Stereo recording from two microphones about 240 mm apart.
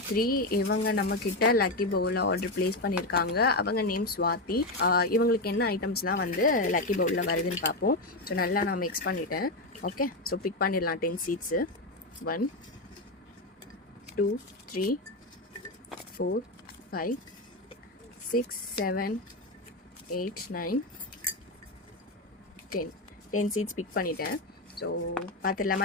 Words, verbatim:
Three இவங்க நம்மக்கிட்ட lucky பவுலில் ஆர்டர் ப்ளேஸ் பண்ணியிருக்காங்க. அவங்க நேம் ஸ்வாதி. இவங்களுக்கு என்ன ஐட்டம்ஸ்லாம் வந்து லக்கி பவுலில் வருதுன்னு பார்ப்போம். ஸோ நல்லா நான் மிக்ஸ் பண்ணிட்டேன். ஓகே, ஸோ பிக் பண்ணிடலாம் ten seeds. One two three four five six seven eight nine ten ten seeds big பண்ணிட்டேன். ஸோ பார்த்துடலாமா?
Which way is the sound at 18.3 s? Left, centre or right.
Left.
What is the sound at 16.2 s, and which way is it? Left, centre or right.
Speech, left.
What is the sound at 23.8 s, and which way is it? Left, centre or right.
Speech, left.